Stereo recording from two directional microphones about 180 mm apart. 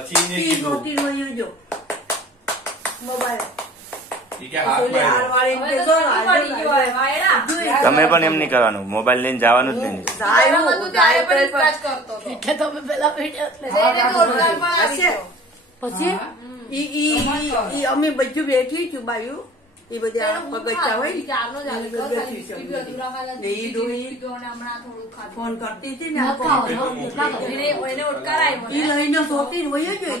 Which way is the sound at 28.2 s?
20° left (ahead or behind).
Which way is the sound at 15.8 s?
10° left (ahead or behind).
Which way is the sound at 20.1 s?
20° left (ahead or behind).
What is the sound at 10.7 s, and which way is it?
A woman's voice, 5° left (ahead or behind).